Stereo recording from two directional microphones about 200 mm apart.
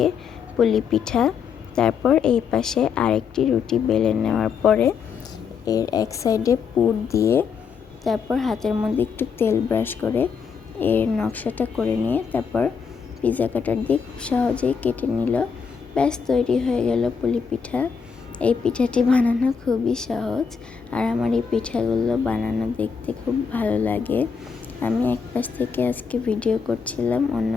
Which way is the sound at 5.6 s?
20° left (ahead or behind).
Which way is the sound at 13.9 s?
5° left (ahead or behind).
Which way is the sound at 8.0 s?
Centre (ahead or behind).